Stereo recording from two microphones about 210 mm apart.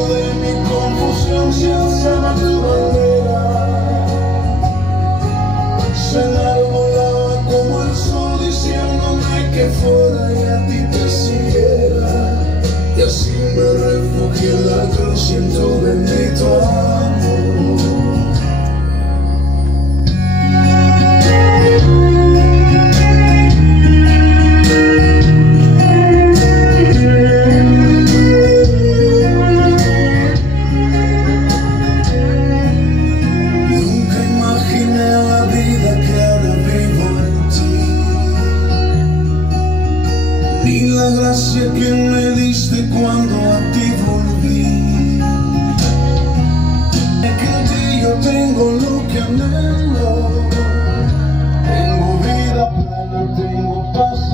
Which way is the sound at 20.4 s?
55° right (ahead or behind).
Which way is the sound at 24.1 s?
60° right (ahead or behind).